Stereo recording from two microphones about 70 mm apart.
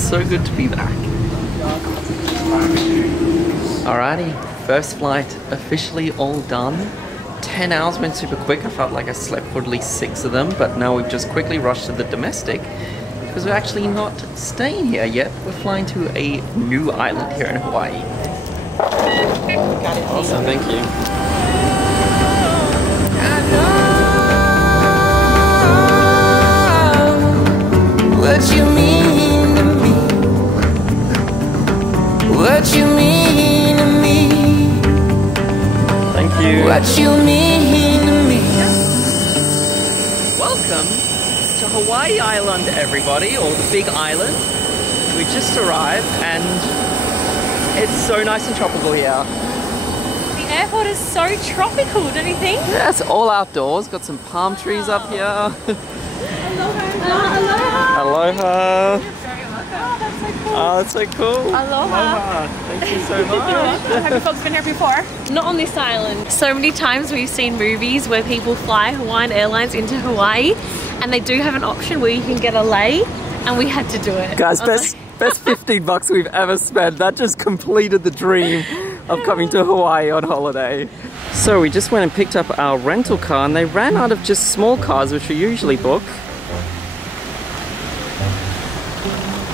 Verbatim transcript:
So good to be back. Alrighty, first flight officially all done. ten hours went super quick. I felt like I slept for at least six of them, but now we've just quickly rushed to the domestic because we're actually not staying here yet. We're flying to a new island here in Hawaii. Got it. Awesome, thank you. What you mean to me? What you mean to me? Thank you. What you mean to me? Welcome to Hawaii Island, everybody, or the Big Island. We just arrived and it's so nice and tropical here. The airport is so tropical, don't you think? Yeah, it's all outdoors. Got some palm trees up here. Aloha. Aloha. Oh, that's so cool. Oh, that's so cool. Aloha. Aloha. Thank you so much. Have you folks been here before? Not on this island. So many times we've seen movies where people fly Hawaiian Airlines into Hawaii and they do have an option where you can get a lei, and we had to do it. Guys, best, like... best fifteen bucks we've ever spent. That just completed the dream of coming to Hawaii on holiday. So we just went and picked up our rental car and they ran out of just small cars, which we usually book.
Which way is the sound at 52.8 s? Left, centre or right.
Centre.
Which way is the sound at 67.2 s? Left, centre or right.
Centre.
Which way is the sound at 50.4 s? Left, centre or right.
Centre.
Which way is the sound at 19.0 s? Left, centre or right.
Right.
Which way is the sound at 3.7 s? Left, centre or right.
Centre.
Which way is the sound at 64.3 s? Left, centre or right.
Right.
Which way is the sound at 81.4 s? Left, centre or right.
Centre.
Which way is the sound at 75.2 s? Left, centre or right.
Left.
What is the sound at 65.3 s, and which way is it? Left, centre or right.
Speech, centre.